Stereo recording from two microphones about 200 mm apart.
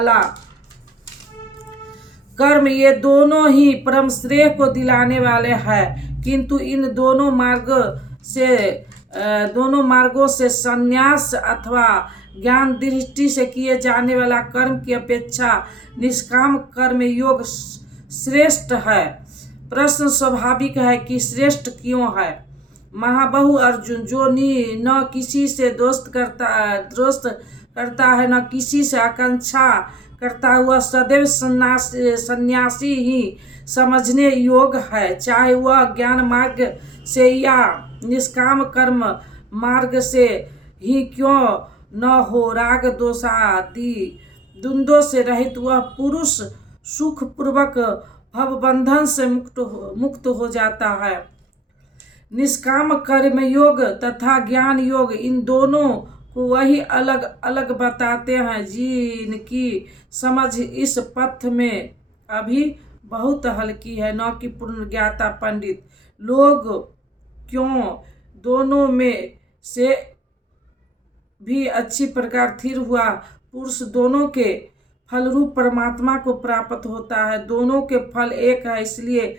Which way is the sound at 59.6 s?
Centre (ahead or behind).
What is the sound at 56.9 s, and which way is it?
Speech, centre (ahead or behind).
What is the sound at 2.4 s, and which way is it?
A woman's voice, centre (ahead or behind).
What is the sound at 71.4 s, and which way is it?
Speech, centre (ahead or behind).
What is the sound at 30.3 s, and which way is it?
Speech, centre (ahead or behind).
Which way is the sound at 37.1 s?
Centre (ahead or behind).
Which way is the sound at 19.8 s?
Centre (ahead or behind).